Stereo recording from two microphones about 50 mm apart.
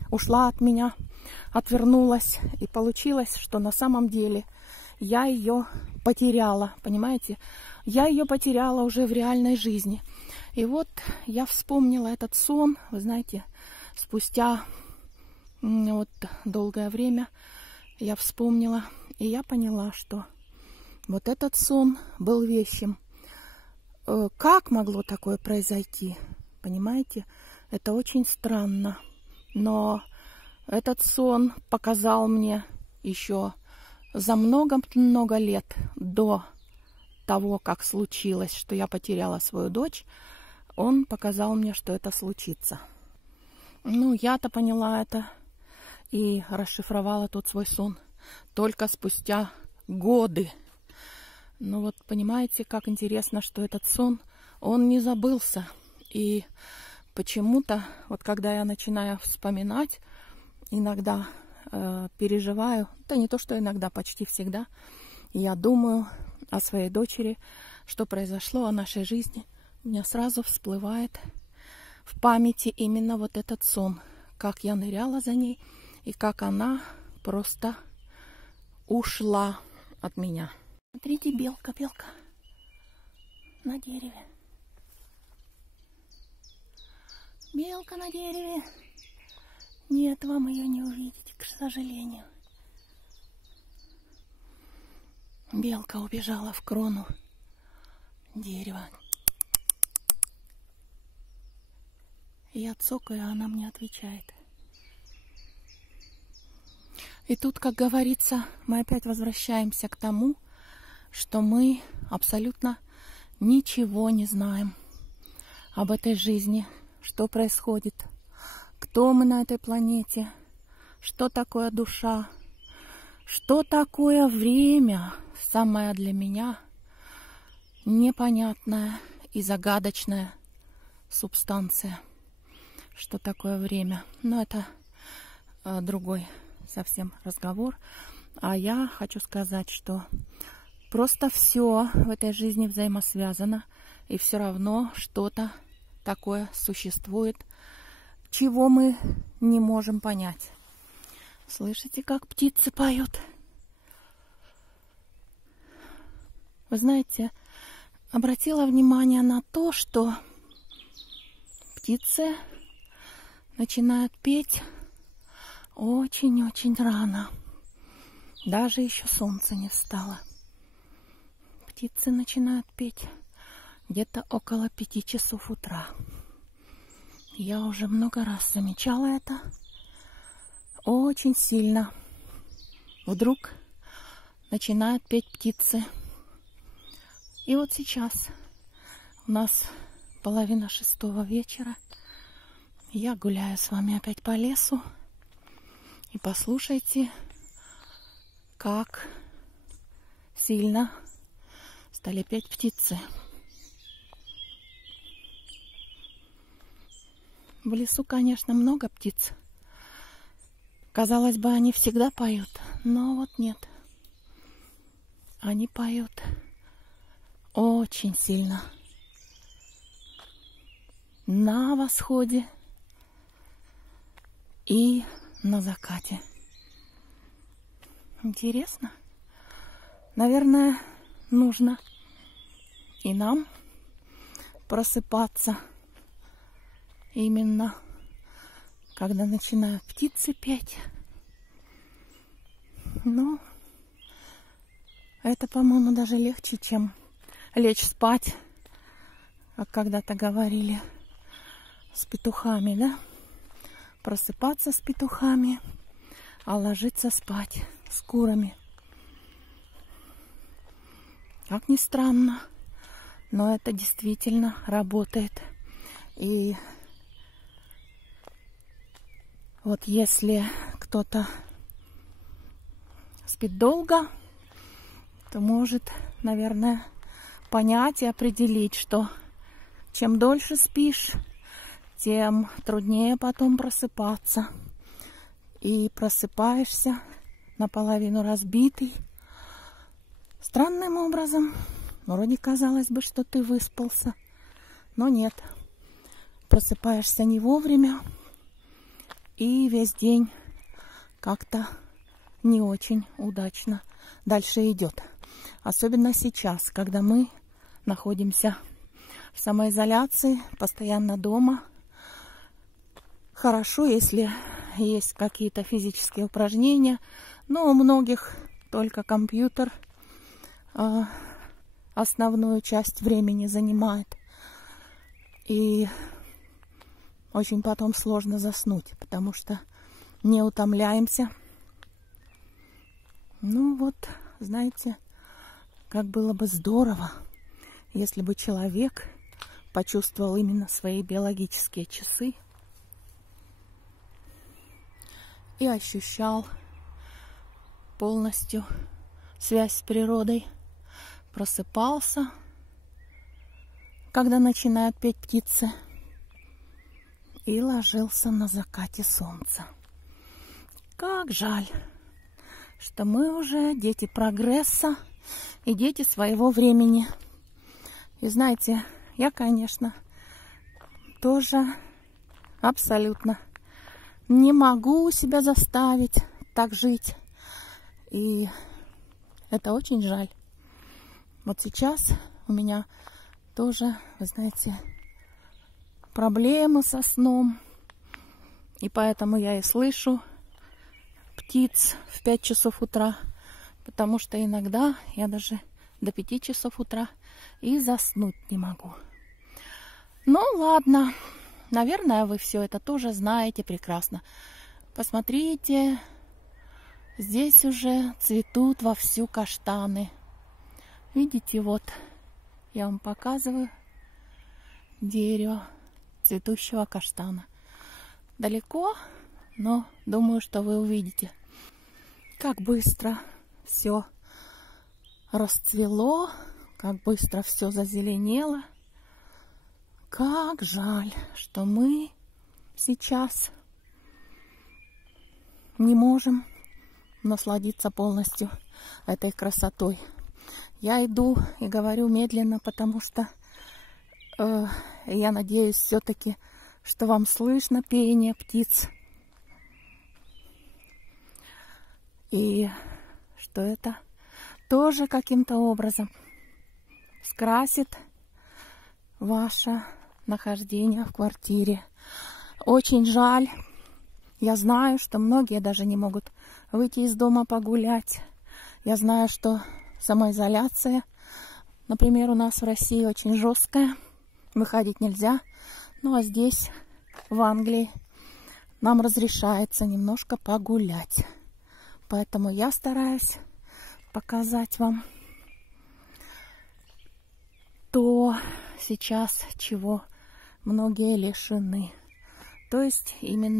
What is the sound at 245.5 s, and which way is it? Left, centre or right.
Speech, left.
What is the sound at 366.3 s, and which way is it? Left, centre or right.
Speech, left.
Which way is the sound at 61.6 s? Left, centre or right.
Left.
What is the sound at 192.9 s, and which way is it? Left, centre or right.
Speech, centre.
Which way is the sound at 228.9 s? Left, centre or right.
Left.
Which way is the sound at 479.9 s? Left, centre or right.
Left.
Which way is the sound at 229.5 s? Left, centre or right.
Left.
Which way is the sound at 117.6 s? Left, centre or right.
Right.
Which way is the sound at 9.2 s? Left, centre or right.
Centre.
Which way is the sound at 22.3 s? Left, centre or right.
Right.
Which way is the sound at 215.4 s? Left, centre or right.
Left.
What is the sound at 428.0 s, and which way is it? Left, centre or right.
Speech, left.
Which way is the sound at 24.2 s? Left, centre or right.
Right.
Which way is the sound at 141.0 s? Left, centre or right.
Right.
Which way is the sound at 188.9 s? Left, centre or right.
Left.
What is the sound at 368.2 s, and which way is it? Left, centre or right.
Speech, left.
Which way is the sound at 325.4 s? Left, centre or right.
Left.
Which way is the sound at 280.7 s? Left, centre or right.
Left.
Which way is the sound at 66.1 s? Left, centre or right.
Left.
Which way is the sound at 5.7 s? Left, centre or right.
Left.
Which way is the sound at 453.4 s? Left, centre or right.
Left.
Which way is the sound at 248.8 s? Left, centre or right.
Left.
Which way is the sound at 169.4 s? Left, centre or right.
Left.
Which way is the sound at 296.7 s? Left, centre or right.
Left.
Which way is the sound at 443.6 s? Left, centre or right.
Left.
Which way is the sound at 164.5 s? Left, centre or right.
Left.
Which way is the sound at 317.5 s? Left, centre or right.
Left.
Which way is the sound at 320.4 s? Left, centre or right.
Left.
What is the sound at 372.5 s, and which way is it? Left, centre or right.
Speech, left.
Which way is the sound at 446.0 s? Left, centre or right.
Left.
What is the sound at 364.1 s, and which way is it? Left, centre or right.
Speech, left.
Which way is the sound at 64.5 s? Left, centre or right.
Left.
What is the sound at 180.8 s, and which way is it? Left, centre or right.
Speech, left.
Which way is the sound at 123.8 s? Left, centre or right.
Right.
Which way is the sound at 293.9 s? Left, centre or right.
Left.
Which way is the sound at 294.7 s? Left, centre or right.
Left.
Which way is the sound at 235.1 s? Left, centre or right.
Left.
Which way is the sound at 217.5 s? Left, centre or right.
Centre.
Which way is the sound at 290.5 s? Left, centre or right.
Left.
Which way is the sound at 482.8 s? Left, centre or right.
Left.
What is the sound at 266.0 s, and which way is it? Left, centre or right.
Speech, left.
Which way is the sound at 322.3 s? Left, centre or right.
Left.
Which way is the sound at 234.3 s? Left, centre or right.
Left.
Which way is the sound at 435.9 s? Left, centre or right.
Left.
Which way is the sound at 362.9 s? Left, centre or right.
Left.